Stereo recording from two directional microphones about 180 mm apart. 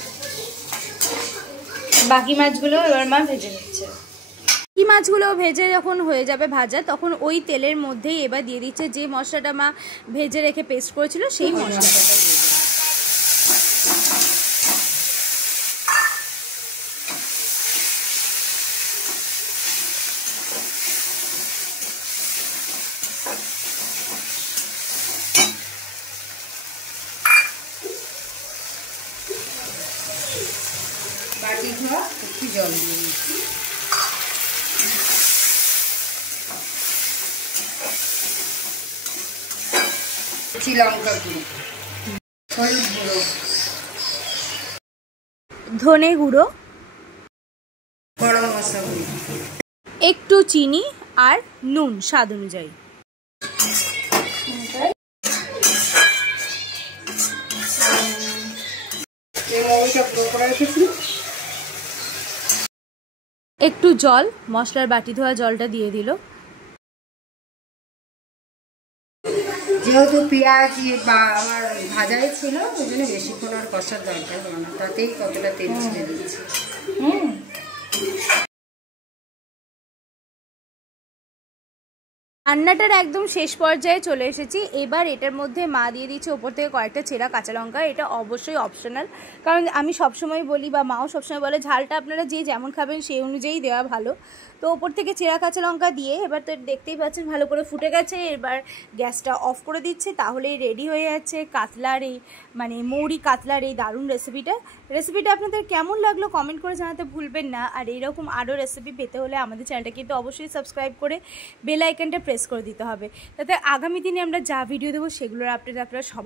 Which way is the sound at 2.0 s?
5° left (ahead or behind).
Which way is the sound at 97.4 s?
5° right (ahead or behind).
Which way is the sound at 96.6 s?
10° left (ahead or behind).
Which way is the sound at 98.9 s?
25° right (ahead or behind).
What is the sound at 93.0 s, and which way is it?
A woman's voice, 25° right (ahead or behind).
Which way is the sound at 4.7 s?
25° right (ahead or behind).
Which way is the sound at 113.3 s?
Centre (ahead or behind).